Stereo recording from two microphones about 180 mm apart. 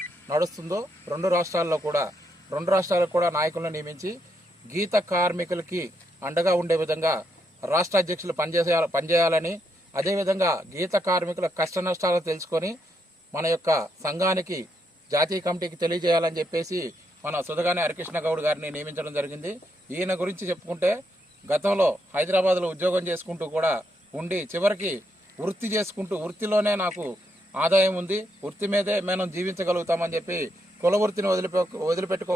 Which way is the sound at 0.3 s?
20° right (ahead or behind).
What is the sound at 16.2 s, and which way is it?
Speech, 20° right (ahead or behind).